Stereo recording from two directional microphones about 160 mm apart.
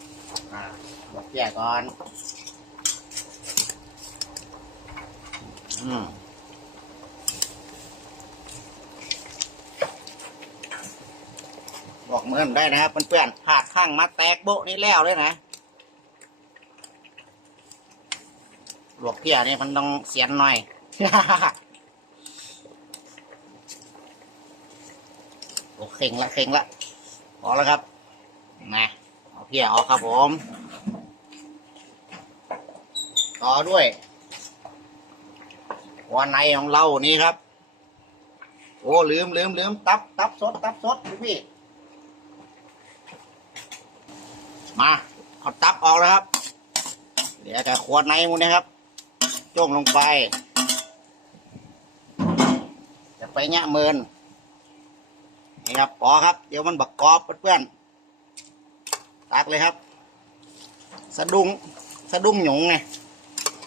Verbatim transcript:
อ่าบอกเกี่ยก่อนอืมบอกเหมือนได้นะครับเพื่อนๆผ่าข้างมาแตกโบะนี่แล้วเลยนะลวกเพี้ยนี่มันต้องเสียนหน่อย โอเข่งละเข่งละพอแล้วครับนะเอาเพี้ยออกครับผมต่อด้วยหัวในของเรานี่ครับโอ้ลืมลืมลืมตับตับสดตับสดพี่มาเอาตับออกแล้วครับเดี๋ยวจะขวดในมูนี่ครับจ้งลงไปจะไปเงี้ยเมินนี่ครับพอครับเดี๋ยวมันบักกรอบเพื่อนๆตักเลยครับสะดุ้งสะดุ้งหยงไง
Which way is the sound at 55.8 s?
50° right (ahead or behind).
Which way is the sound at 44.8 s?
35° right (ahead or behind).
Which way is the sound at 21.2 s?
35° right (ahead or behind).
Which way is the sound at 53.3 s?
30° right (ahead or behind).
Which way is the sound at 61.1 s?
60° right (ahead or behind).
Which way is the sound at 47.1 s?
45° right (ahead or behind).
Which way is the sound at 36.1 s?
25° right (ahead or behind).